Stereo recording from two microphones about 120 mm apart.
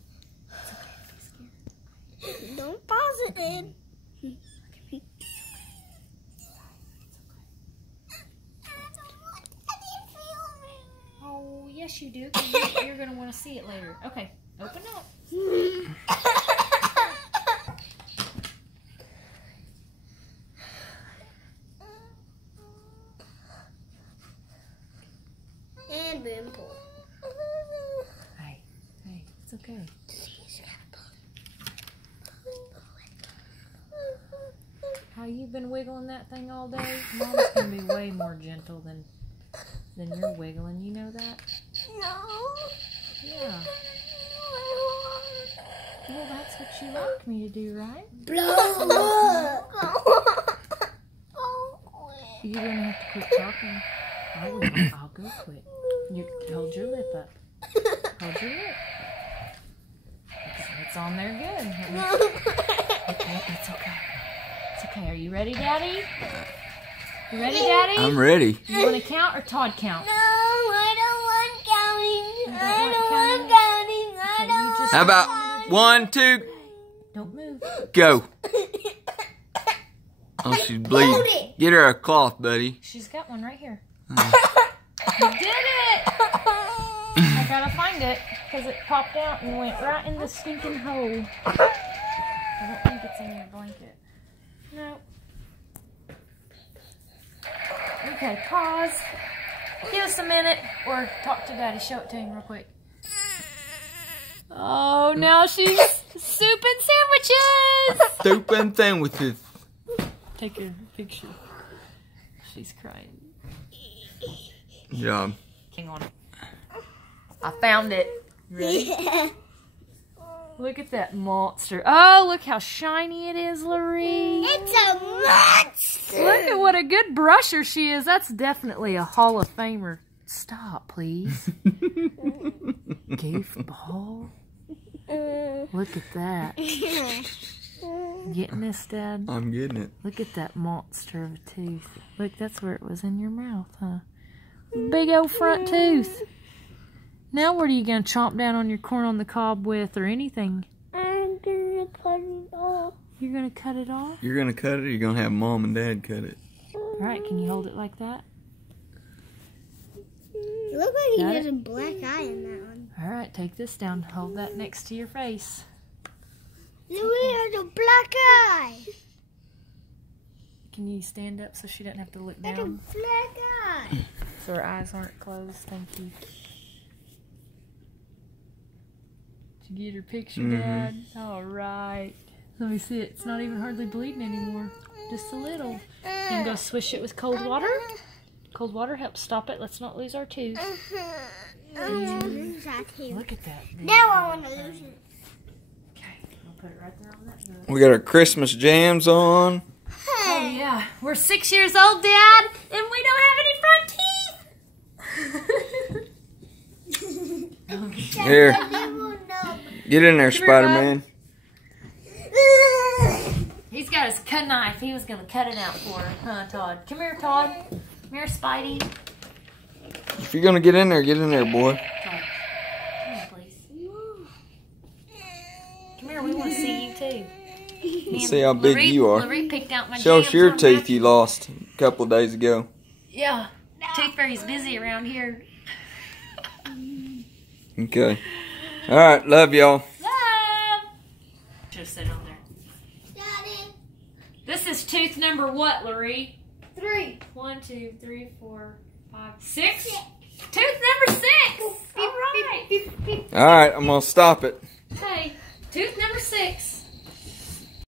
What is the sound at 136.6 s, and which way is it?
A child's voice, 60° left (ahead or behind).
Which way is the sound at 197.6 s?
Centre (ahead or behind).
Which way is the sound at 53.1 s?
20° left (ahead or behind).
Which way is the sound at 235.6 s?
5° left (ahead or behind).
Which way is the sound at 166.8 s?
70° left (ahead or behind).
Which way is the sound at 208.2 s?
10° left (ahead or behind).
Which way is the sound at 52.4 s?
20° left (ahead or behind).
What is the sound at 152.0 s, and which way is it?
Child singing, 75° left (ahead or behind).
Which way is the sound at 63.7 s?
Centre (ahead or behind).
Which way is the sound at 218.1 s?
20° left (ahead or behind).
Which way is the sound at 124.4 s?
50° left (ahead or behind).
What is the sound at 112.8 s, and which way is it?
A woman's voice, 25° right (ahead or behind).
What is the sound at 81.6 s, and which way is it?
Speech, 10° left (ahead or behind).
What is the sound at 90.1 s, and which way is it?
Speech, 15° left (ahead or behind).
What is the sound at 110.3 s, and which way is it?
Speech, 65° right (ahead or behind).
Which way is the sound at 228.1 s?
Centre (ahead or behind).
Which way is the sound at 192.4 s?
70° left (ahead or behind).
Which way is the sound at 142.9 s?
25° right (ahead or behind).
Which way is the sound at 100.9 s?
Centre (ahead or behind).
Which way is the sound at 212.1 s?
80° left.